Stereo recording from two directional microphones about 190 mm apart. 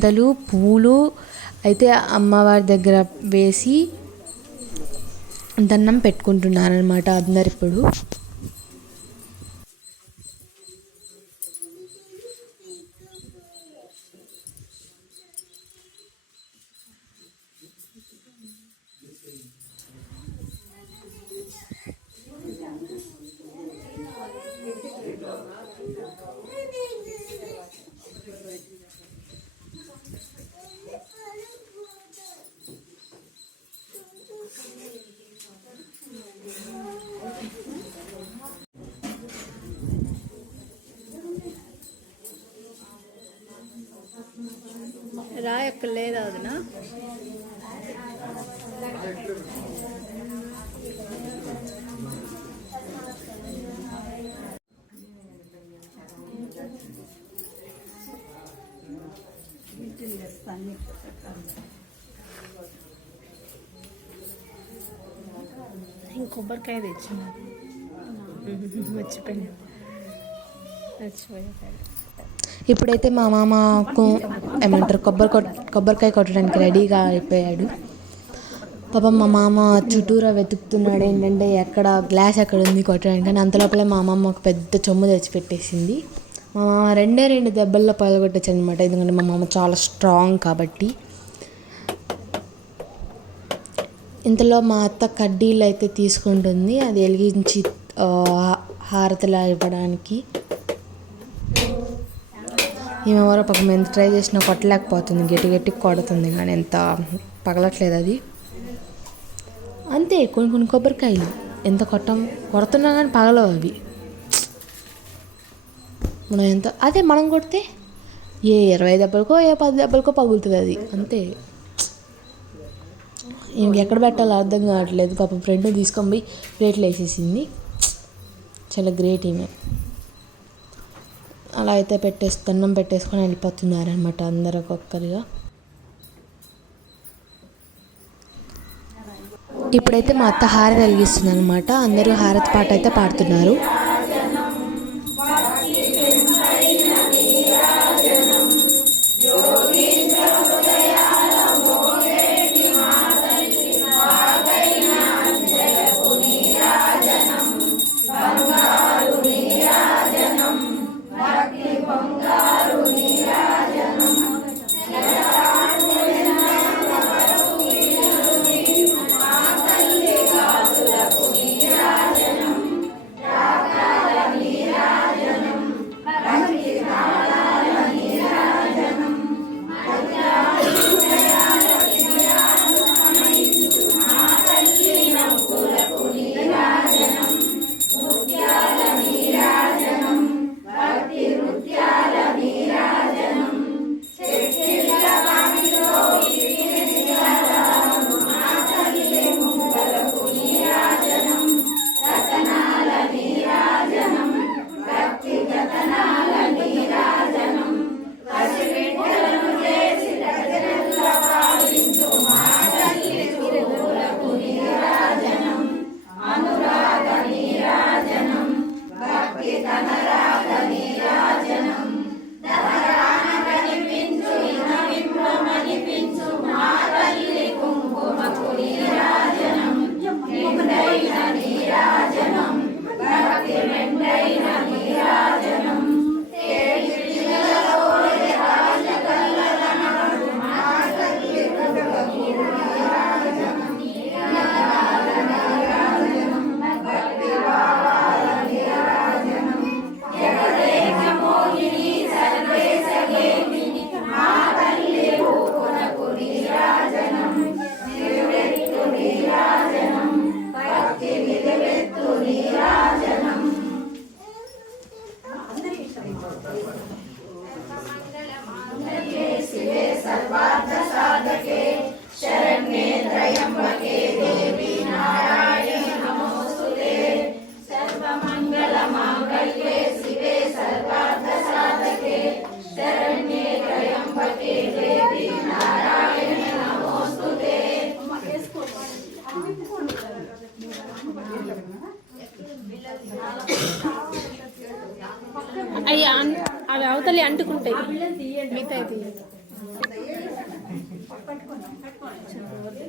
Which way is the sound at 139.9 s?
55° right (ahead or behind).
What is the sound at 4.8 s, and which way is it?
Bird, 50° right (ahead or behind).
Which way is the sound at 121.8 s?
30° right (ahead or behind).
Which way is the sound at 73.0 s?
45° right (ahead or behind).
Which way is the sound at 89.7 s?
45° right (ahead or behind).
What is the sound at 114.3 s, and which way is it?
Music, 60° right (ahead or behind).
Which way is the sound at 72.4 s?
45° right (ahead or behind).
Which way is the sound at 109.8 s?
40° right (ahead or behind).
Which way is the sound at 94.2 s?
35° right (ahead or behind).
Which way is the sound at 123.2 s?
20° right (ahead or behind).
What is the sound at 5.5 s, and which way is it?
A woman's voice, 50° right (ahead or behind).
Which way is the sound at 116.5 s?
45° right (ahead or behind).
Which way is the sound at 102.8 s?
40° right (ahead or behind).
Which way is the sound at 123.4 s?
35° right (ahead or behind).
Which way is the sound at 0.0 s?
50° right (ahead or behind).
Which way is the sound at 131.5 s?
35° right (ahead or behind).